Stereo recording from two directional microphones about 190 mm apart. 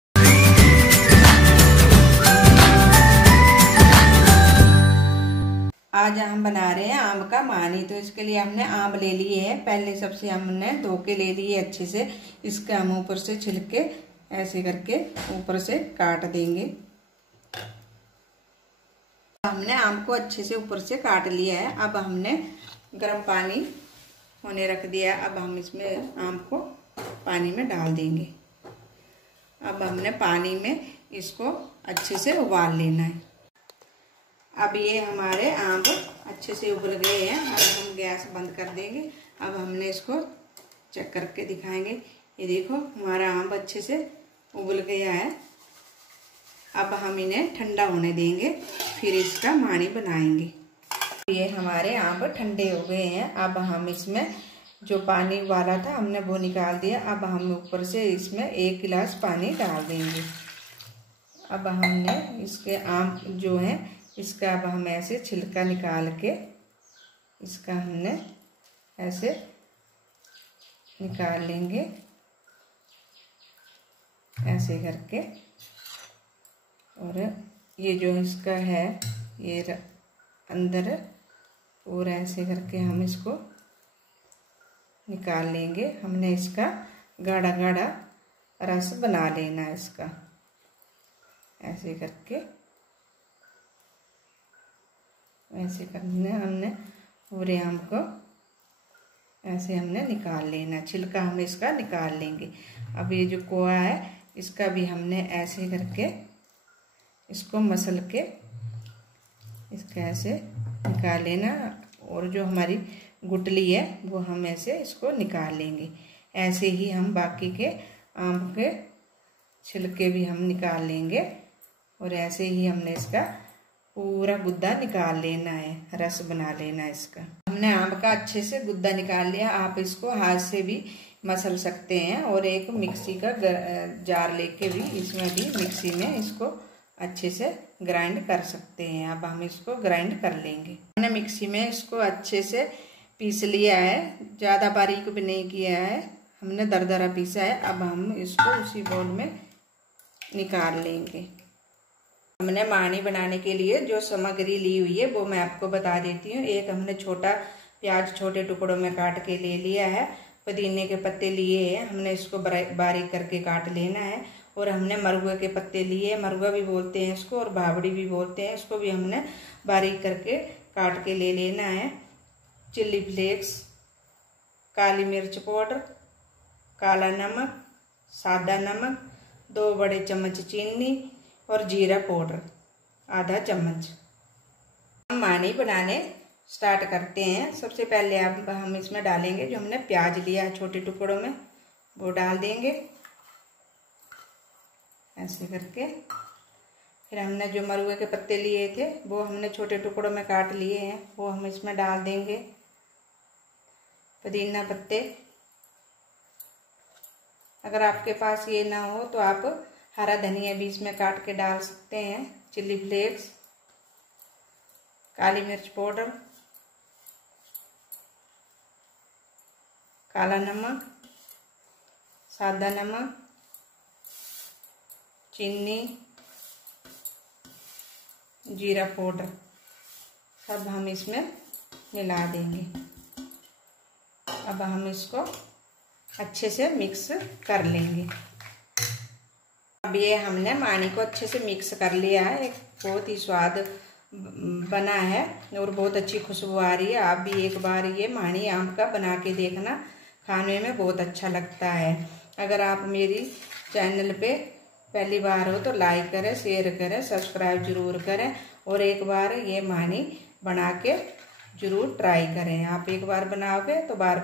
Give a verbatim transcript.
आज हम बना रहे हैं आम का मानी। तो इसके लिए हमने आम ले लिए हैं। पहले सबसे हमने धो के ले लिए अच्छे से। इसका हम ऊपर से छिलके ऐसे करके ऊपर से काट देंगे। हमने आम को अच्छे से ऊपर से काट लिया है। अब हमने गर्म पानी होने रख दिया है। अब हम इसमें आम को पानी में डाल देंगे। अब हमने पानी में इसको अच्छे से उबाल लेना है। अब ये हमारे आम अच्छे से उबल गए हैं। अब हम गैस बंद कर देंगे। अब हमने इसको चेक करके दिखाएंगे। ये देखो हमारा आम अच्छे से उबल गया है। अब हम इन्हें ठंडा होने देंगे, फिर इसका मानी बनाएंगे। ये हमारे आम ठंडे हो गए हैं। अब हम इसमें जो पानी उबाला था हमने वो निकाल दिया। अब हम ऊपर से इसमें एक गिलास पानी डाल देंगे। अब हमने इसके आम जो है इसका अब हम ऐसे छिलका निकाल के इसका हमने ऐसे निकाल लेंगे, ऐसे करके। और ये जो इसका है ये अंदर और ऐसे करके हम इसको निकाल लेंगे। हमने इसका गाढ़ा गाढ़ा रस बना लेना है इसका, ऐसे करके ऐसे करने हमने पूरे आम को ऐसे हमने निकाल लेना। छिलका हम इसका निकाल लेंगे। अब ये जो कोआ है इसका भी हमने ऐसे करके इसको मसल के इसका ऐसे निकाल लेना। और जो हमारी गुठली है वो हम ऐसे इसको निकाल लेंगे। ऐसे ही हम बाकी के आम के छिलके भी हम निकाल लेंगे। और ऐसे ही हमने इसका पूरा गुद्दा निकाल लेना है, रस बना लेना है इसका। हमने आम का अच्छे से गुद्दा निकाल लिया। आप इसको हाथ से भी मसल सकते हैं और एक मिक्सी का जार लेके भी इसमें भी मिक्सी में इसको अच्छे से ग्राइंड कर सकते हैं। अब हम इसको ग्राइंड कर लेंगे। मैंने मिक्सी में इसको अच्छे से पीस लिया है, ज़्यादा बारीक भी नहीं किया है, हमने दरदरा पीसा है। अब हम इसको उसी बोल में निकाल लेंगे। हमने मानी बनाने के लिए जो सामग्री ली हुई है वो मैं आपको बता देती हूँ। एक हमने छोटा प्याज छोटे टुकड़ों में काट के ले लिया है। पुदीने के पत्ते लिए हैं, हमने इसको बारीक करके काट लेना है। और हमने मरुआ के पत्ते लिए, मरुआ भी बोलते हैं इसको और भावड़ी भी बोलते हैं, इसको भी हमने बारीक करके काट के ले लेना है। चिल्ली फ्लेक्स, काली मिर्च पाउडर, काला नमक, सादा नमक, दो बड़े चम्मच चीनी और जीरा पाउडर आधा चम्मच। हम मानी बनाने स्टार्ट करते हैं। सबसे पहले आप हम इसमें डालेंगे जो हमने प्याज लिया है छोटे टुकड़ों में वो डाल देंगे ऐसे करके। फिर हमने जो मरुए के पत्ते लिए थे वो हमने छोटे टुकड़ों में काट लिए हैं वो हम इसमें डाल देंगे। पुदीना पत्ते, अगर आपके पास ये ना हो तो आप हरा धनिया भी इसमें काट के डाल सकते हैं। चिल्ली फ्लेक्स, काली मिर्च पाउडर, काला नमक, सादा नमक, चीनी, जीरा पाउडर सब हम इसमें मिला देंगे। अब हम इसको अच्छे से मिक्स कर लेंगे। अब ये हमने मानी को अच्छे से मिक्स कर लिया है। एक बहुत ही स्वाद बना है और बहुत अच्छी खुशबू आ रही है। आप भी एक बार ये मानी आम का बना के देखना, खाने में बहुत अच्छा लगता है। अगर आप मेरी चैनल पे पहली बार हो तो लाइक करें, शेयर करें, सब्सक्राइब जरूर करें और एक बार ये मानी बना के जरूर ट्राई करें। आप एक बार बनाओगे तो बार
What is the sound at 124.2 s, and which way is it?
A woman's voice, 45° right (ahead or behind).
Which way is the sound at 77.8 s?
45° right (ahead or behind).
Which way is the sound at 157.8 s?
35° left (ahead or behind).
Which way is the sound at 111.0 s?
45° right (ahead or behind).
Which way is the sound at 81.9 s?
45° right (ahead or behind).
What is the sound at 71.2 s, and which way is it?
A woman's voice, 40° right (ahead or behind).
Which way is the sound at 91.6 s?
45° right (ahead or behind).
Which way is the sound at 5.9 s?
30° right (ahead or behind).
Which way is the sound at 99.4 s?
40° right (ahead or behind).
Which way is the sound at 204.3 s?
35° left (ahead or behind).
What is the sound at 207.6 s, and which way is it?
A woman's voice, 35° left (ahead or behind).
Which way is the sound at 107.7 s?
45° right (ahead or behind).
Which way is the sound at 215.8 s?
35° left (ahead or behind).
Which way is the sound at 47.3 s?
50° right (ahead or behind).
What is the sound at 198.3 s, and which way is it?
A woman's voice, 40° left (ahead or behind).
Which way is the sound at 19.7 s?
30° right (ahead or behind).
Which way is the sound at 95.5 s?
45° right (ahead or behind).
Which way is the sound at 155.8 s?
35° left (ahead or behind).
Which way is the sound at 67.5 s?
45° right (ahead or behind).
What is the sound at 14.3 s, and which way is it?
A woman's voice, 25° right (ahead or behind).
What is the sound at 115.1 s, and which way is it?
A woman's voice, 45° right (ahead or behind).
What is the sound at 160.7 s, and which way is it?
Speech, 35° left (ahead or behind).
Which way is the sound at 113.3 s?
45° right (ahead or behind).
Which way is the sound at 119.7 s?
45° right (ahead or behind).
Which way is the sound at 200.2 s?
35° left (ahead or behind).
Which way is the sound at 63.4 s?
45° right (ahead or behind).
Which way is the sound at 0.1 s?
Centre (ahead or behind).